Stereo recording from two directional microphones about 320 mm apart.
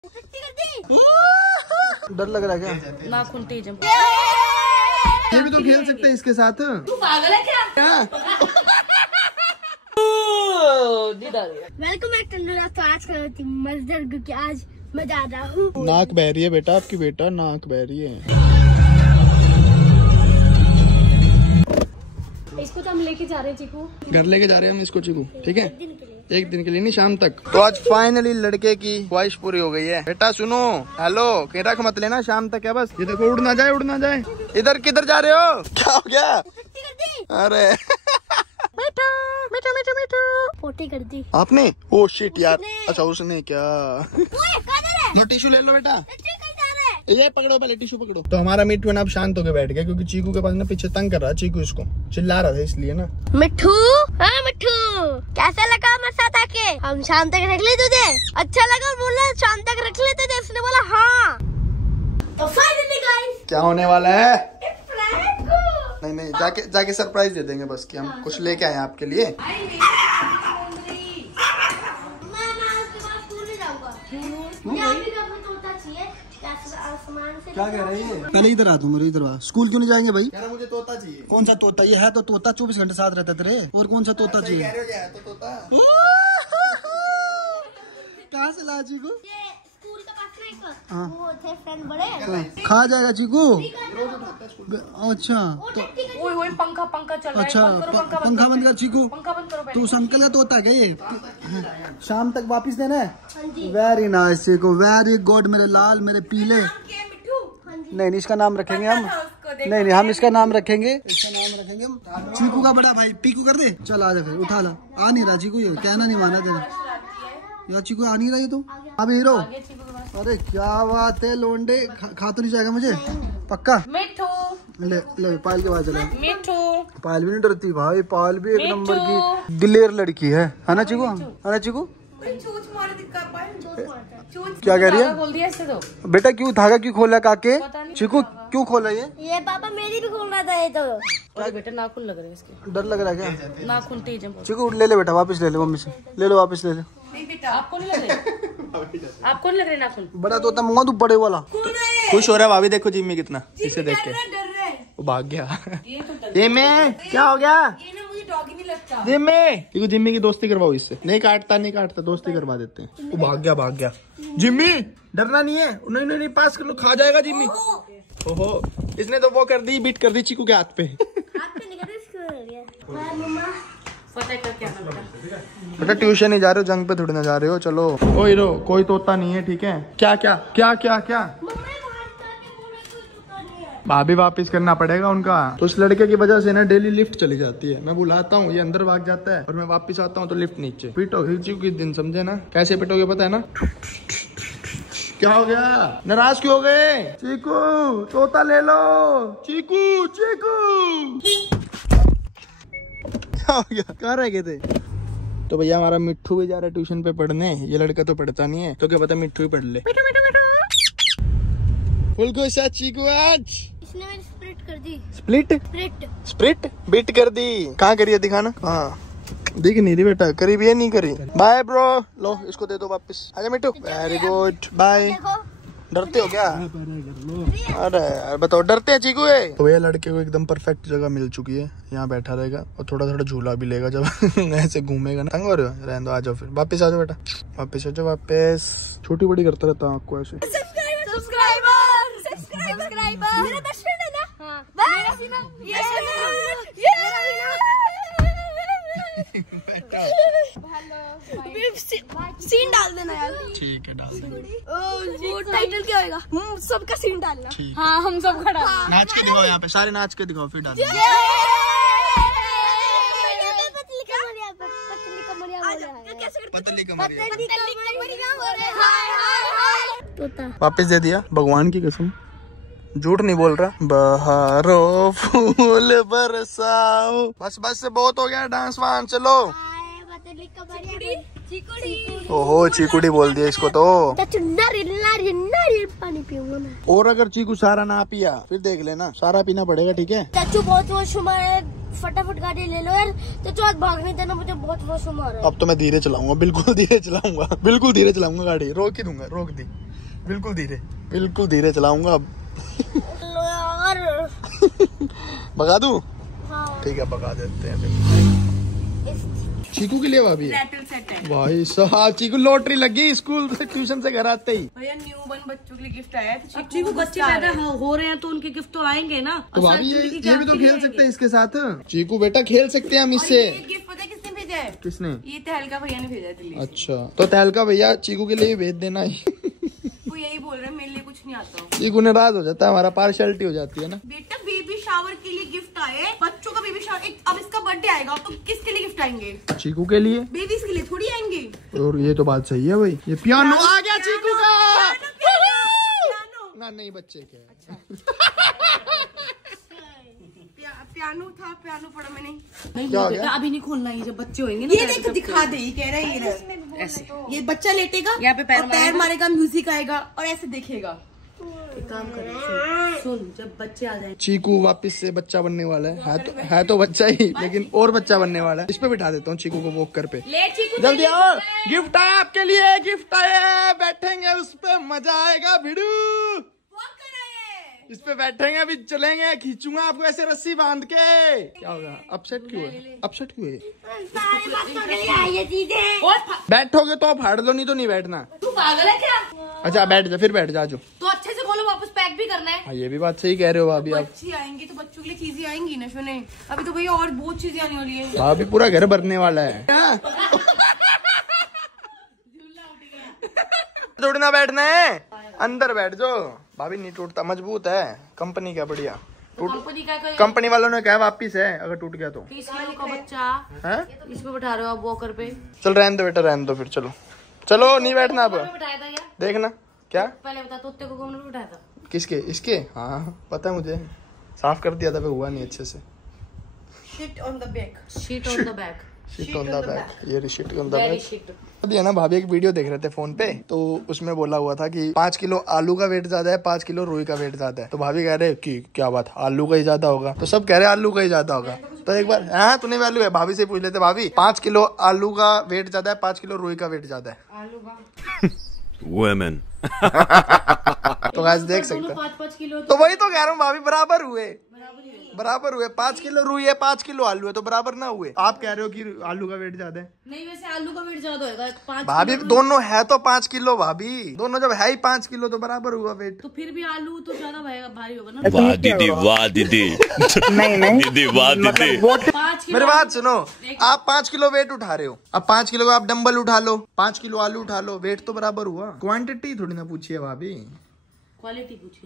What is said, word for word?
डर लग रहा है क्या? नाखून तेज है। ये भी तो खेल सकते हैं इसके साथ। तू पागल है क्या? वेलकम बैक टू तो आज करती मजेदार क्योंकि आज मैं जा रहा हूँ। नाक बह रही है बेटा, आपकी बेटा नाक बह रही है। इसको तो हम लेके जा रहे हैं चीकू, घर लेके जा रहे हैं हम इसको चीकू, ठीक है? एक दिन के लिए नहीं, शाम तक। तो आज फाइनली लड़के की ख्वाहिश पूरी हो गई है। बेटा सुनो, हेलो, कहीं रख मत लेना शाम तक है बस। ये देखो उड़ ना जाए, उड़ ना जाए। इधर किधर जा रहे हो? क्या हो गया? अरे बेटा बेटा बेटा बेटा पोटी कर दी आपने। ओ शिट यार, अच्छा उसने क्या? लो टिश्यू ले लो बेटा, ये पकड़ो पहले, टिश्यू पकड़ो। तो हमारा मिट्टू ना अब शांत होकर बैठ गया क्योंकि चीकू के पास ना पीछे तंग कर रहा। चीकू इसको चिल्ला रहा था इसलिए ना। मिट्टू, हाँ मिट्टू, कैसा लगा हमारे साथ आके? हम शाम तक रख ले तुझे? अच्छा लगा? बोला शाम तक रख लेते थे। उसने बोला हाँ। तो फाइनली गाइस क्या होने वाला है? नहीं नहीं, जाके जाके सरप्राइज दे देंगे बस कि हम कुछ लेके आए आपके लिए। क्या कह रही है? पहले इधर आ, तुम इधर आ। स्कूल क्यों नहीं जाएंगे भाई? यार मुझे तोता चाहिए। कौन सा तोता? ये है तो तोता, चौबीस घंटे साथ रहता तेरे। और कौन सा तोता चाहिए? कहाँ से ला चीकू? स्कूल के पास हाँ। वो थे फ्रेंड बड़े। खा जाएगा चीकू? अच्छा तो ओए ओए पंखा पंखा चल रहा है। अच्छा पंखा बंद कर चीकू, पंखा बंद करो। तो उस अंकल का तोता है ये? शाम तक वापिस देना है। वेरी नाइस चीकू, वेरी गुड मेरे लाल, मेरे पीले। नहीं नहीं, इसका नाम रखेंगे हम। नहीं नहीं, हम इसका नाम रखेंगे, इसका नाम रखेंगे हम चीकू का बड़ा भाई। पीकू कर दे, चल आ जा फिर, उठा ला। आ नहीं रहा चीकू, ये कहना नहीं माना तेरा यार। चीकू आ नहीं रहा ये तो। अब हीरो, अरे क्या बात है लोंडे। खा, खा तो नहीं जाएगा मुझे पक्का? मिट्टू ले ले, पायल के पास चला। मिट्टू, पायल भी नहीं डरती भाई, पायल भी एक नंबर की दिलेर लड़की है, है ना चीकू? है ना चीकू? क्या कह रही है? बोल दिया इससे तो। बेटा क्यों धागा क्यों खोला काके? चीकू क्यों खोला ये? ये पापा मेरी भी खोल रहा था ये तो। क्या बेटा नाखून लग रहा है इसके? डर लग रहा है क्या? नाखून तेज है। चीकू ले ले बेटा, वापस ले ले, मम्मी से ले लो, वापस ले ले। नहीं बेटा आपको नहीं लग रहा? आपको नहीं लग रहा नाखून? बड़ा तोता मंगा तू, बड़े वाला। खुश हो रहा है भाभी, देखो जिम्मी कितना इसे देख के वो भाग गया। जिम्मी क्या हो गया? डॉगी नहीं लगता। जिम्मी, जिम्मी की दोस्ती करवाओ इससे। नहीं काटता नहीं काटता, दोस्ती करवा देते हैं। वो भाग गया भाग गया। जिम्मी डरना नहीं है। नहीं नहीं नहीं, पास कर लो, खा जाएगा जिम्मी। ओहो, इसने तो वो कर दी, बीट कर दी चीकू के हाथ पे। बेटा ट्यूशन नहीं जा रहे हो, जंग पे थोड़ी ना जा रहे हो। चलो ओ हीरो, कोई तोता नहीं है ठीक है? क्या क्या क्या क्या क्या? भाभी वापिस करना पड़ेगा उनका। तो उस लड़के की वजह से ना डेली लिफ्ट चली जाती है। मैं बुलाता हूँ, ये अंदर भाग जाता है और मैं वापिस आता हूँ तो लिफ्ट नीचे। पीटोगे किस दिन, समझे ना? कैसे पीटोगे पता है ना? क्या हो गया? नाराज क्यों हो गए? चीकू तोता ले लो। चीकू चीकू क्या हो गया? कहाँ रह गए थे? तो भैया हमारा मिट्टू भी जा रहा है ट्यूशन पे पढ़ने। ये लड़का तो पढ़ता नहीं है, तो क्या पता मिट्टू ही पढ़ ले। फुल को साथ चीकू आज इसने मेरी स्प्लिट कर दी। स्प्लिट स्प्लिट स्प्लिट बीट कर दी। कहाँ करी है दिखाना? हाँ दिख नहीं रही बेटा, करी भी है नहीं करी। बाय ब्रो, लो इसको दे दो वापस। आजा मिट्टू, वेरी गुड बाय। डरते हो क्या? अरे यार बताओ, डरते हैं चीकू है? तो भैया लड़के को एकदम परफेक्ट जगह मिल चुकी है, यहाँ बैठा रहेगा और थोड़ा थोड़ा झूला भी लेगा जब ऐसे घूमेगा ना। तंग हो रहे हो? रहने दो, आ जाओ फिर वापस आ जाओ बेटा, वापस आ जाओ वापस। छोटी बड़ी करता रहता हूँ आपको ऐसे। सीन डाल देना यार। ठीक है डाल दो। वो टाइटल क्या होगा? सबका सीन डालना। हाँ हम सब खड़ा। नाच के दिखाओ यहाँ पे, सारे नाच के दिखाओ फिर डालना। पतली कमरिया वापस दे दिया भगवान की कसम, झूठ नहीं बोल रहा। बहारो फूल बरसाओ। बस बस से बहुत हो गया डांस वान, चलो। ओहो चीकुड़ी बोल दिया इसको तो। पानी पीऊंगा मैं। और अगर चीकू सारा ना पिया फिर देख लेना, सारा पीना पड़ेगा ठीक है। चाचू बहुत वॉशरूम है, फटाफट गाड़ी ले लो यार। चाचू आज भाग नहीं देना, मुझे बहुत वॉशरूम आ रहा है। अब तो मैं धीरे चलाऊंगा, बिल्कुल धीरे चलाऊंगा, बिल्कुल धीरे चलाऊंगा गाड़ी। रोक ही दूंगा, रोक दी, बिल्कुल धीरे, बिल्कुल धीरे चलाऊंगा अब। भगा दूं? हाँ। ठीक है भगा देते हैं। चीकू के लिए भाभी भाई साहब, चीकू लॉटरी लगी स्कूल से ट्यूशन से घर आते ही। भैया न्यू बॉर्न बच्चों के लिए गिफ्ट आया है, तो चीकू बच्चे पैदा हो रहे हैं तो उनके गिफ्ट तो आएंगे ना। तो भाभी ये, ये भी तो खेल सकते हैं इसके साथ। चीकू बेटा खेल सकते हैं हम इससे। गिफ्ट पता है किसने भेजा है? किसने? ये तहलका भैया ने भेजा था। अच्छा तो तहलका भैया चीकू के लिए भेज देना। वो यही बोल रहे हैं मेरे लिए कुछ नहीं आता। चीकू नाराज हो जाता है, हमारा पार्शियलिटी हो जाती है ना। बेटा बेबी शावर के लिए गिफ्ट आए, बच्चों का बेबी शावर। अब इसका बर्थडे आएगा तो किसके लिए गिफ्ट आएंगे? चीकू के लिए, बेबीज के लिए थोड़ी आएंगे। और ये तो बात सही है भाई। ये पियानो आ गया चीकू का। ना नहीं बच्चे के। पियानो था, पियानो पड़ा मैंने। नहीं क्या बेटा अभी नहीं खोलना, ये जब बच्चे होंगे ना। ये देख दिखा दे, ये कह रहा है ये ऐसे। ये बच्चा लेटेगा, यहाँ पे पैर पैर मारेगा, म्यूजिक आएगा और ऐसे देखेगा। एक काम कर सुन, सुन जब बच्चे आ जाए। चीकू वापस से बच्चा बनने वाला है, है तो है तो बच्चा ही, लेकिन और बच्चा बनने वाला है। इस पे बिठा देता हूँ चीकू को वॉकर पे। जल्दी आओ, गिफ्ट आया आपके लिए, गिफ्ट आया। बैठेंगे उस पे, मजा आएगा भिड़ू। इस पे बैठेंगे, अभी चलेंगे, खींचूंगा आपको ऐसे रस्सी बांध के। क्या होगा? अपसेट क्यों है? अपसेट क्यों है? बैठोगे तो फाड़ लो, नहीं तो नहीं बैठना। तू पागल है क्या? अच्छा बैठ जा, फिर बैठ जा। जो तो अच्छे से बोलो, वापस पैक भी करना है। हाँ ये भी बात सही कह रहे हो भाभी। आप बच्चे आएंगे तो बच्चों के लिए चीजें आएंगी ना सुने। अभी तो भैया और बहुत चीजें आने वाली है। भाभी पूरा घर भरने वाला है। थोड़ी ना बैठना है, अंदर बैठ जाओ। भाभी नहीं टूटता, मजबूत है, कंपनी का बढ़िया। कंपनी का कंपनी वालों ने कहा वापिस है, अगर टूट गया तो। तीस किलो का बच्चा है, इसमें बैठा रहे हो आप वॉकर पे। चल रहने दो बेटा, रहने दो फिर। चलो चलो नहीं बैठना अब। देखना क्या पहले बता, तोते को कौन बिठाया था? किसके? इसके? हाँ पता है मुझे, साफ कर दिया था, हुआ नहीं अच्छे से। Shit on the back. Shit on the back. Shit on the back. ये shit on the back. दिया ना भाभी, एक वीडियो देख रहे थे फोन पे, तो उसमें बोला हुआ था कि पाँच किलो आलू का वेट ज्यादा है, पाँच किलो रुई का वेट ज्यादा है। तो भाभी कह रहे कि क्या बात, आलू का ही ज्यादा होगा? तो सब कह रहे आलू का ही ज्यादा होगा। तो एक बार हाँ तूने वैल्यू है, भाभी से पूछ लेते। भाभी पाँच किलो आलू का वेट ज्यादा है, पाँच किलो रुई का वेट ज्यादा है? आलू का। वुमेन। तो गाइस देख सकते पाँच पाँच किलो। तो वही तो कह रहा हूँ भाभी, बराबर हुए, बराबर हुए। पाँच किलो रुई है, पाँच किलो आलू है, तो बराबर ना हुए। आप कह रहे हो कि आलू का वेट ज्यादा है। नहीं वैसे आलू का वेट ज्यादा होगा भाभी, दोनों है तो पाँच किलो भाभी, दोनों जब है ही पाँच किलो तो बराबर हुआ वेट। तो फिर भी आलू तो ज्यादा भारी होगा ना। वाह दीदी, वाह दीदी। नहीं नहीं दीदी, वाह दीदी। मेरी बात सुनो, आप पाँच किलो वेट उठा रहे हो, अब पाँच किलो आप डम्बल उठा लो, पाँच किलो आलू उठा लो, वेट तो बराबर हुआ। क्वांटिटी थोड़ी ना पूछिए भाभी, क्वालिटी पूछिए।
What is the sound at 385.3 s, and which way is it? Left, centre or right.
Child singing, centre.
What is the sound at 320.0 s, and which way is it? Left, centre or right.
A man's voice, centre.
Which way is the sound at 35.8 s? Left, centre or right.
Centre.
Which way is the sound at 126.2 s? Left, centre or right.
Left.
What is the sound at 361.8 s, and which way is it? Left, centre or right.
Speech, centre.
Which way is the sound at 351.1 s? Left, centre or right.
Centre.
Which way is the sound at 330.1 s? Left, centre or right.
Centre.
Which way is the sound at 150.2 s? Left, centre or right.
Centre.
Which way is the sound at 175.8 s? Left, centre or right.
Centre.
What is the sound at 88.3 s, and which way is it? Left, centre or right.
Speech, centre.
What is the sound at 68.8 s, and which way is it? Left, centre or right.
A woman's voice, centre.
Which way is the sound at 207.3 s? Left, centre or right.
Centre.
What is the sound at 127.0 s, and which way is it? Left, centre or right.
A man's voice, centre.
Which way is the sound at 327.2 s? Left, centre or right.
Centre.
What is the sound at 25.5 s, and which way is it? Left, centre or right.
Speech, centre.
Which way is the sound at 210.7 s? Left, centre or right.
Centre.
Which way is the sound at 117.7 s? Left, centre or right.
Centre.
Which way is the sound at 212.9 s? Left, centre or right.
Centre.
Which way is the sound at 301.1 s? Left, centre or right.
Left.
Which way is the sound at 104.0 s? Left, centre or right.
Centre.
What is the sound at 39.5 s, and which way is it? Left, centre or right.
Speech, centre.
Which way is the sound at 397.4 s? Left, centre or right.
Right.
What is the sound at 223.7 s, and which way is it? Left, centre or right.
Speech, centre.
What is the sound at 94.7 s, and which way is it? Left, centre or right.
Speech, centre.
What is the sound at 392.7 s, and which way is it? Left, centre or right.
Speech, centre.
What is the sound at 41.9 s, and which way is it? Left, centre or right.
Speech, centre.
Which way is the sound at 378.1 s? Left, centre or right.
Centre.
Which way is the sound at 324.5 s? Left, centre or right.
Centre.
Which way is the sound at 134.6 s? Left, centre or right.
Centre.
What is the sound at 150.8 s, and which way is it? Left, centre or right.
Speech, centre.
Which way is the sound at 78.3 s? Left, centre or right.
Centre.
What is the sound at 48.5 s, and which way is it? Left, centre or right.
Speech, centre.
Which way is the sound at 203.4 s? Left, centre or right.
Centre.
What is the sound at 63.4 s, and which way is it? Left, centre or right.
Speech, centre.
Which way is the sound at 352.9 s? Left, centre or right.
Centre.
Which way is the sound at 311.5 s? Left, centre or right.
Centre.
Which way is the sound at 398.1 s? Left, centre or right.
Centre.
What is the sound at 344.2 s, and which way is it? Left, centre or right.
Goat, centre.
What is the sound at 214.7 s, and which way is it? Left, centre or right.
A man's voice, centre.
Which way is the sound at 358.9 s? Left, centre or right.
Centre.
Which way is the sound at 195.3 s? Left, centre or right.
Centre.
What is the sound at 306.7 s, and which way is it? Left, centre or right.
Speech, centre.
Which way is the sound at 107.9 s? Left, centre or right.
Centre.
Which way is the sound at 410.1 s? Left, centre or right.
Centre.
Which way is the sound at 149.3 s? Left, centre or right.
Left.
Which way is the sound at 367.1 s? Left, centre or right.
Centre.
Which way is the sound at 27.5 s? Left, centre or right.
Centre.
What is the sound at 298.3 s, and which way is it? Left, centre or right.
Speech, centre.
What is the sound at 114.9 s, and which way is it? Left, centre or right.
Speech, centre.